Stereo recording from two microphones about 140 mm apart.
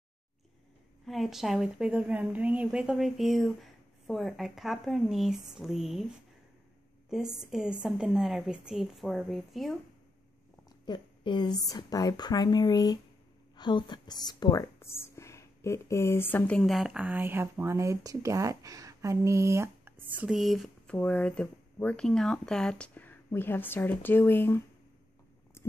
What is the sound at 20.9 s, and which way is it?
Speech, 10° left (ahead or behind).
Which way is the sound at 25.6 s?
20° left (ahead or behind).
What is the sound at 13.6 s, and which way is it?
Speech, 35° left (ahead or behind).